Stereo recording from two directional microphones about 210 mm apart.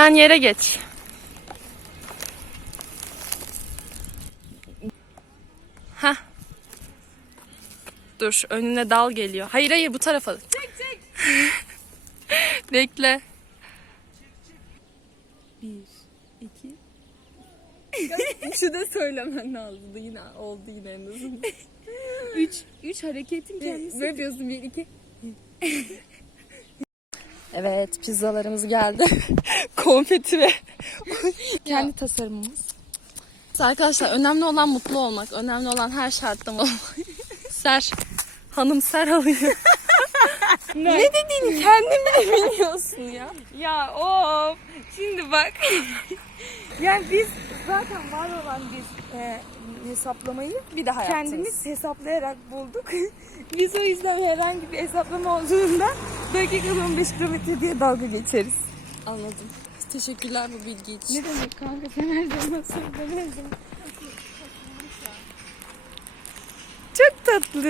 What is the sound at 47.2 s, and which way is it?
Speech, 55° right (ahead or behind).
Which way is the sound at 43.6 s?
10° left (ahead or behind).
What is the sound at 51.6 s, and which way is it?
Speech, 10° right (ahead or behind).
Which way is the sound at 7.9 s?
Centre (ahead or behind).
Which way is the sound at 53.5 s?
30° right (ahead or behind).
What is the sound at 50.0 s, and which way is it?
Speech, 15° right (ahead or behind).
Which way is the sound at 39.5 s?
50° right (ahead or behind).